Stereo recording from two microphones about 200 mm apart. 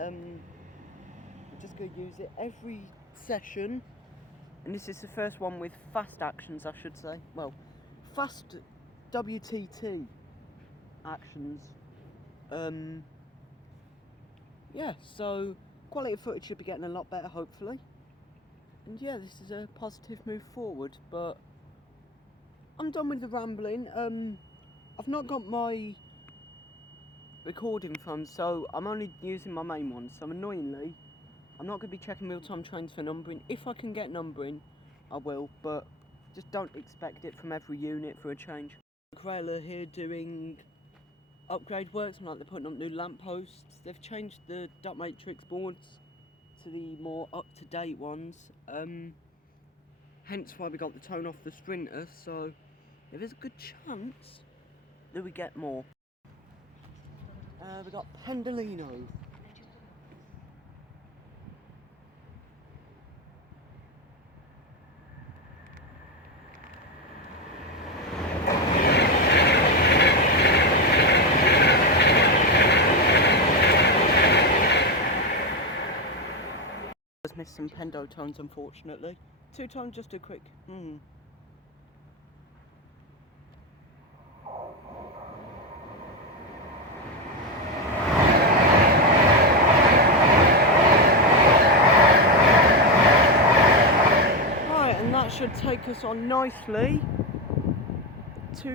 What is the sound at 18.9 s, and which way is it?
Speech, 20° left (ahead or behind).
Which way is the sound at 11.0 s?
15° left (ahead or behind).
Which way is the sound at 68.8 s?
55° left (ahead or behind).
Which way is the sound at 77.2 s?
15° left (ahead or behind).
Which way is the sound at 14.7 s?
25° left (ahead or behind).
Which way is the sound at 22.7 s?
20° left (ahead or behind).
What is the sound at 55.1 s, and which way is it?
A man's voice, 10° left (ahead or behind).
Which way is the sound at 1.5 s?
40° left (ahead or behind).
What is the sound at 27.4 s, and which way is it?
Speech, 20° left (ahead or behind).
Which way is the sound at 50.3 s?
45° left (ahead or behind).